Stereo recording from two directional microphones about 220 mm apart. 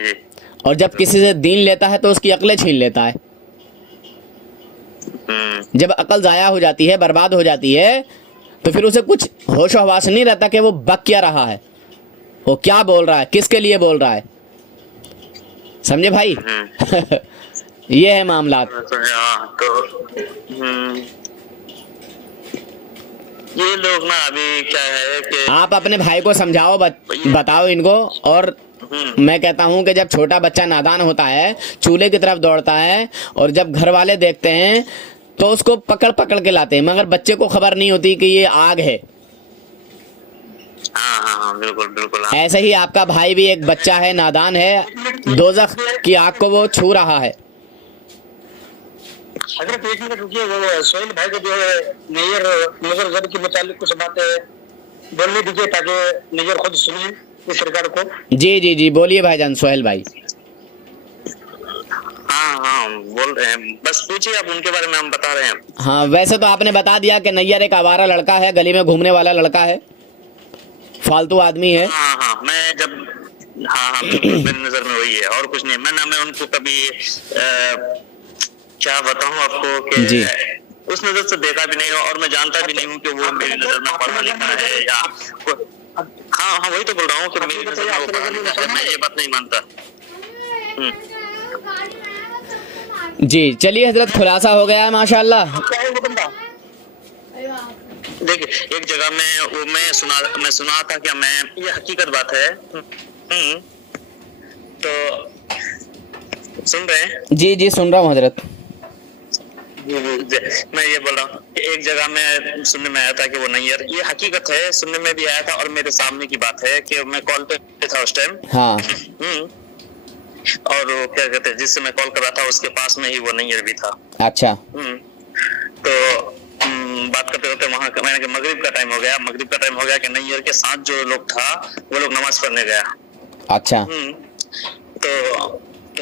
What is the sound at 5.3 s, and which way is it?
Speech, 45° left (ahead or behind).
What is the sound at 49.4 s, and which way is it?
A man's voice, 45° left (ahead or behind).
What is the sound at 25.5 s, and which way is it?
A man's voice, 35° left (ahead or behind).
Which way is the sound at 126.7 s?
45° left (ahead or behind).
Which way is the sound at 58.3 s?
30° left (ahead or behind).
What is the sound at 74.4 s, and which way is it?
A man's voice, 45° left (ahead or behind).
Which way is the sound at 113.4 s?
45° left (ahead or behind).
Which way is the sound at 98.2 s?
45° left (ahead or behind).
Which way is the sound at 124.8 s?
45° left (ahead or behind).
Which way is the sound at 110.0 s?
45° left (ahead or behind).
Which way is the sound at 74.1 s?
30° left (ahead or behind).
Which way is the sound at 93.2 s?
30° left (ahead or behind).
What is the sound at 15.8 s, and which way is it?
Speech, 30° left (ahead or behind).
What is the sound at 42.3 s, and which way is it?
A man's voice, 30° left (ahead or behind).